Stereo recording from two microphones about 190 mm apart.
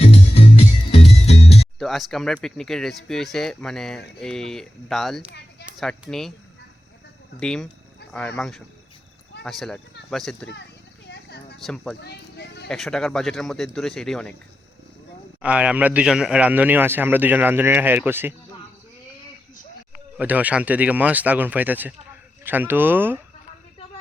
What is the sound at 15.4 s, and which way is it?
A man's voice, 5° right (ahead or behind).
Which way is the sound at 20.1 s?
10° right (ahead or behind).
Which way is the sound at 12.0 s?
60° left (ahead or behind).